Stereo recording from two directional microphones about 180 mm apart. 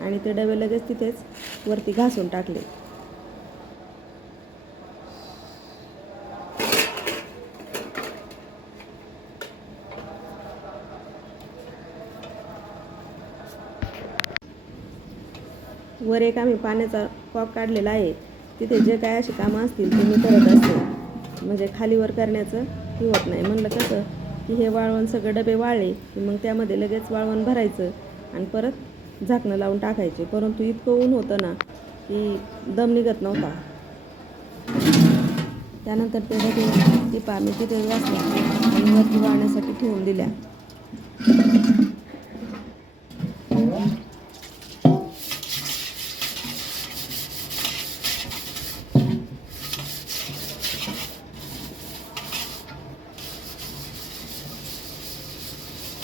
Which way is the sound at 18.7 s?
15° right (ahead or behind).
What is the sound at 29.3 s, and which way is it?
Speech, 10° right (ahead or behind).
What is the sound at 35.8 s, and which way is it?
Speech, 15° right (ahead or behind).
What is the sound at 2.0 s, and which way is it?
A woman's voice, 15° right (ahead or behind).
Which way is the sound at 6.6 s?
10° left (ahead or behind).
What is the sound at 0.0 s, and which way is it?
A woman's voice, 15° right (ahead or behind).